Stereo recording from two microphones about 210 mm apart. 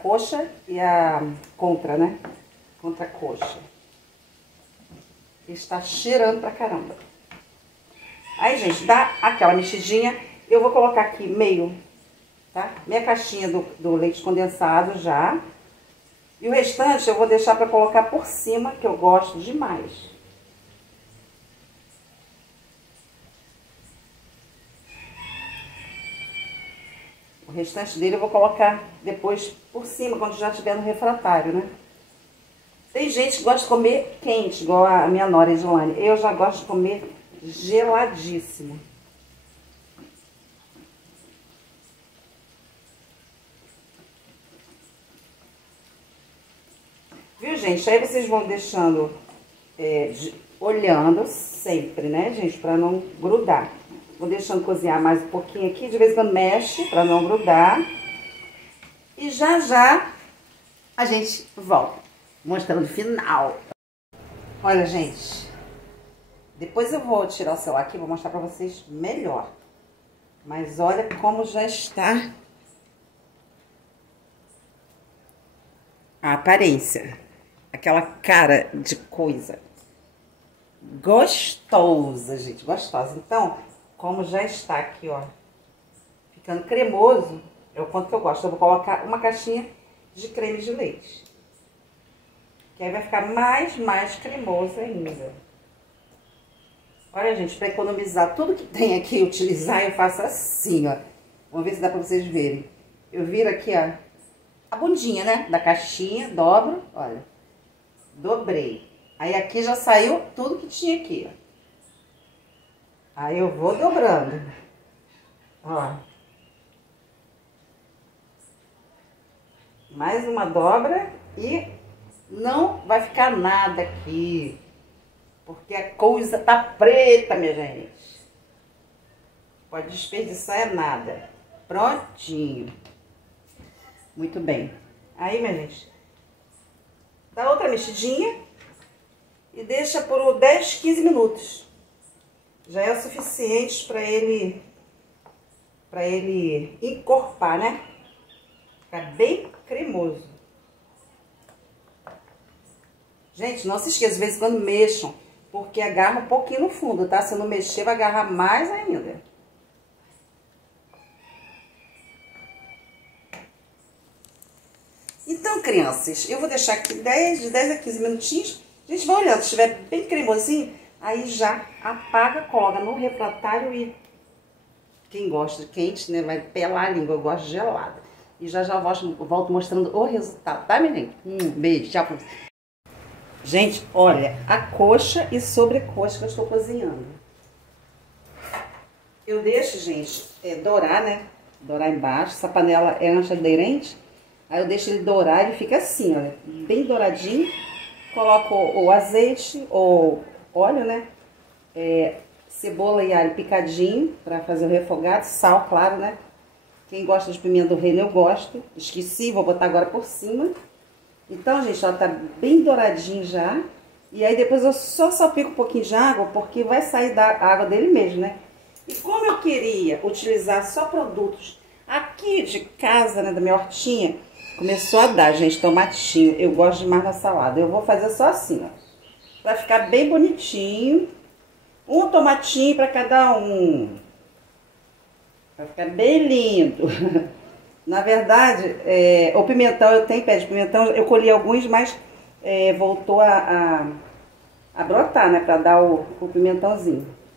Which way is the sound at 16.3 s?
10° left (ahead or behind).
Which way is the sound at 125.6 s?
10° left (ahead or behind).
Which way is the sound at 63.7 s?
Centre (ahead or behind).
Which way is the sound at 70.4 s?
20° left (ahead or behind).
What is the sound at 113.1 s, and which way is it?
Speech, 15° left (ahead or behind).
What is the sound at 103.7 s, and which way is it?
A woman's voice, 15° left (ahead or behind).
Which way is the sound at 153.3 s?
10° left (ahead or behind).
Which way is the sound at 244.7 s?
30° right (ahead or behind).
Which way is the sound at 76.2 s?
45° left (ahead or behind).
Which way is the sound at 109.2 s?
15° left (ahead or behind).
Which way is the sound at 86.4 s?
10° left (ahead or behind).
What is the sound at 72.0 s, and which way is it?
Speech, 40° left (ahead or behind).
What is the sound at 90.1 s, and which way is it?
Speech, 10° left (ahead or behind).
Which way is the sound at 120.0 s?
10° left (ahead or behind).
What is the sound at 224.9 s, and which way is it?
Speech, 30° right (ahead or behind).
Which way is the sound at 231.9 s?
30° right (ahead or behind).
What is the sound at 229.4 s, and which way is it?
Speech, 30° right (ahead or behind).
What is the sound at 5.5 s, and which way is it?
Speech, 10° left (ahead or behind).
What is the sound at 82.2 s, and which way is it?
Speech, 10° left (ahead or behind).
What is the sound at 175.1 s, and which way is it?
Speech, centre (ahead or behind).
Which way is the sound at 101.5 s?
15° left (ahead or behind).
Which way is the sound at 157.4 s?
10° left (ahead or behind).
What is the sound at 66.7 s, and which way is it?
Speech, 20° left (ahead or behind).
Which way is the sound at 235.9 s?
30° right (ahead or behind).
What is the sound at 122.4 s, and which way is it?
Speech, 15° left (ahead or behind).